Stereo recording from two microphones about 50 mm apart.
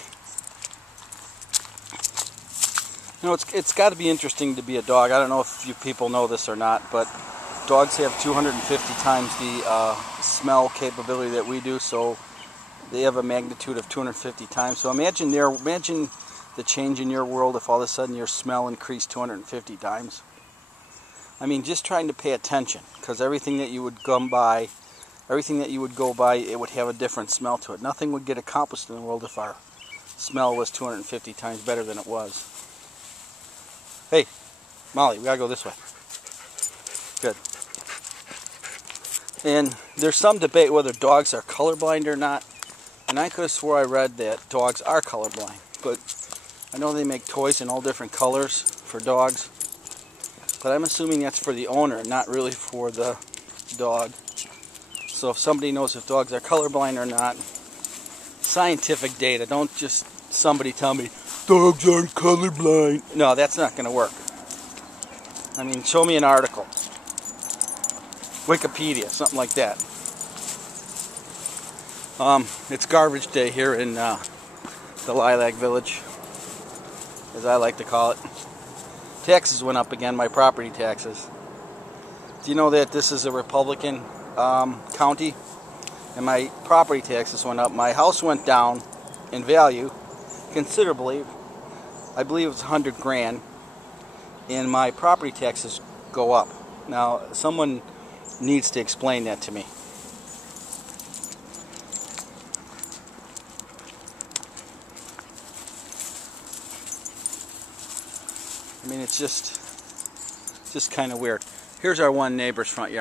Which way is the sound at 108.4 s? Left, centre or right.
Centre.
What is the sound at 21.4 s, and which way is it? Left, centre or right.
Speech, centre.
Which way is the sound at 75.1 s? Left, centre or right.
Right.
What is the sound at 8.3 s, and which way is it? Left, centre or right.
Speech, left.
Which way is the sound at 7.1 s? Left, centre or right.
Left.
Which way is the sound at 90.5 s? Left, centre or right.
Centre.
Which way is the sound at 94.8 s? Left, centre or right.
Centre.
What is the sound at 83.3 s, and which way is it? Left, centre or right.
Speech, centre.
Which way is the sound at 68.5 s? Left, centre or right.
Centre.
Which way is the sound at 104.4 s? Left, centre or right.
Centre.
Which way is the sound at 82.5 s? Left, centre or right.
Centre.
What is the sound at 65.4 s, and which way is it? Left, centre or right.
Speech, centre.